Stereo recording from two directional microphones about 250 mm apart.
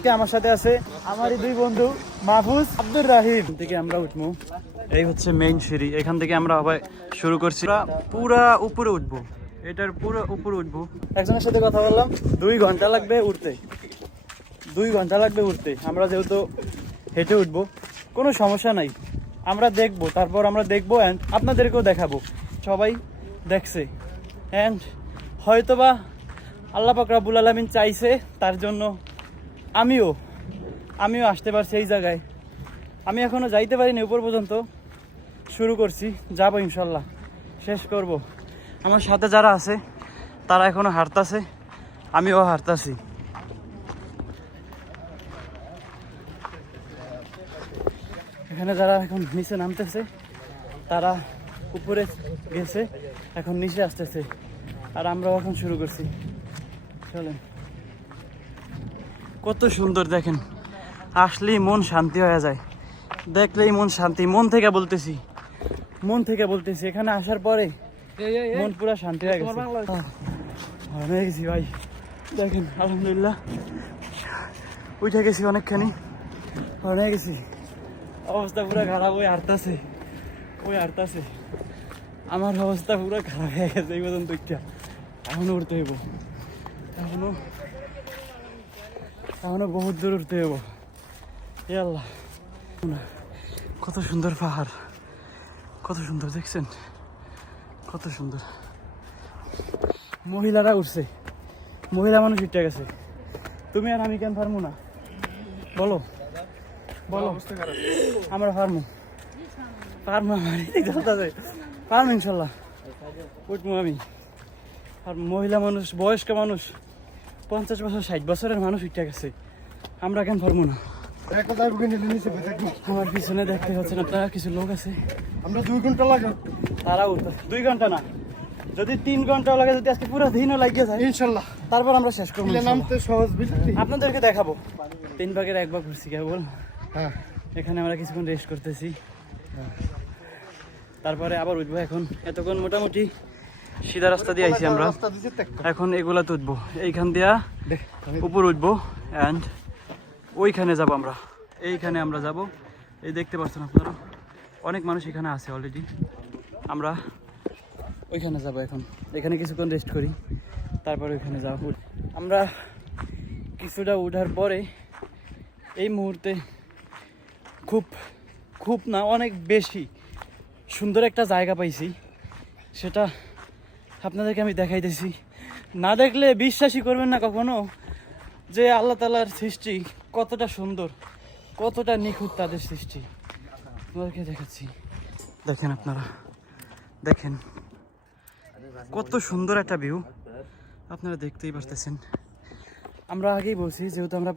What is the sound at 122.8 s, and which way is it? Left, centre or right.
Speech, centre.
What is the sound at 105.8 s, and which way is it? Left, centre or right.
Speech, centre.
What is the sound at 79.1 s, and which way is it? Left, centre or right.
Speech, left.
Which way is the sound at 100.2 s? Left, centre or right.
Centre.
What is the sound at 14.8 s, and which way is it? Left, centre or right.
Speech, centre.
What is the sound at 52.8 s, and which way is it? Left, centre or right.
Speech, centre.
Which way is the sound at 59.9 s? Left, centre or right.
Centre.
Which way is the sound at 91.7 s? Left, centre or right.
Centre.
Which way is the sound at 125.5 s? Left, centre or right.
Right.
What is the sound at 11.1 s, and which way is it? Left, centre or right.
Speech, centre.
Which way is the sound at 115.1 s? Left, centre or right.
Centre.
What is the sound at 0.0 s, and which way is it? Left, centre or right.
A man's voice, centre.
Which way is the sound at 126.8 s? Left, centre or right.
Centre.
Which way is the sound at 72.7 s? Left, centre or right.
Left.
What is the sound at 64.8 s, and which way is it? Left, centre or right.
Speech, centre.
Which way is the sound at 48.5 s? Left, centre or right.
Centre.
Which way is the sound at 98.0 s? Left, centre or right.
Centre.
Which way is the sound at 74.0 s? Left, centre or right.
Right.